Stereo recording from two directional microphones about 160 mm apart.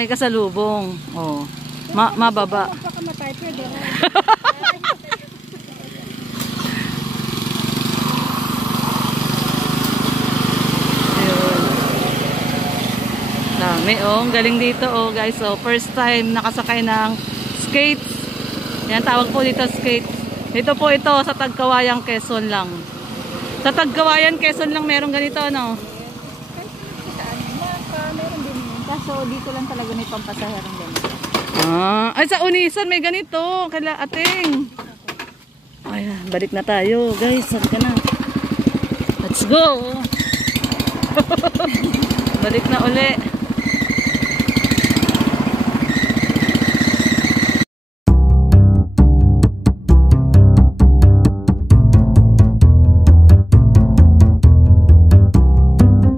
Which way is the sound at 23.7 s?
Centre (ahead or behind).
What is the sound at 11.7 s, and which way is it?
Lawn mower, 40° right (ahead or behind).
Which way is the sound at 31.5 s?
10° left (ahead or behind).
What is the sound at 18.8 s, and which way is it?
Speech, 5° left (ahead or behind).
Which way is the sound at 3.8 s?
5° left (ahead or behind).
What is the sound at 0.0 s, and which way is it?
Speech, 10° left (ahead or behind).